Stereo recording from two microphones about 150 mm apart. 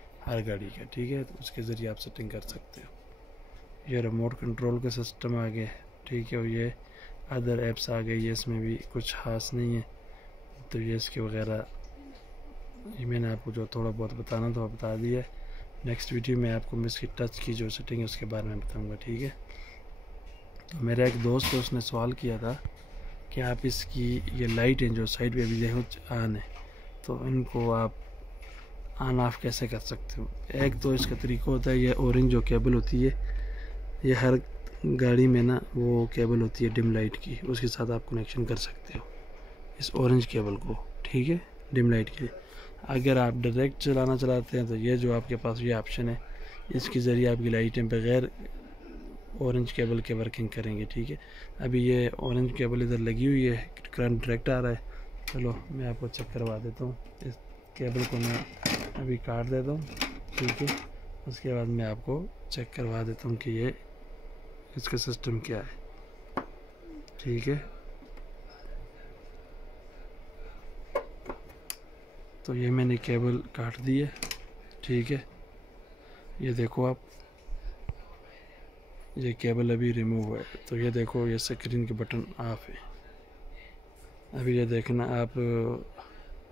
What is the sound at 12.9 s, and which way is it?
Speech, 15° left (ahead or behind).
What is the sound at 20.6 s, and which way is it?
Speech, 10° left (ahead or behind).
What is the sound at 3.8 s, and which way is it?
Speech, 10° left (ahead or behind).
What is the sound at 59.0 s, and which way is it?
Speech, 15° right (ahead or behind).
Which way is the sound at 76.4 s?
5° right (ahead or behind).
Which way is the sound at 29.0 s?
10° left (ahead or behind).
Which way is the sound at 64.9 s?
15° left (ahead or behind).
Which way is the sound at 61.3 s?
15° right (ahead or behind).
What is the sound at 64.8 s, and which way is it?
Heart sounds, 15° left (ahead or behind).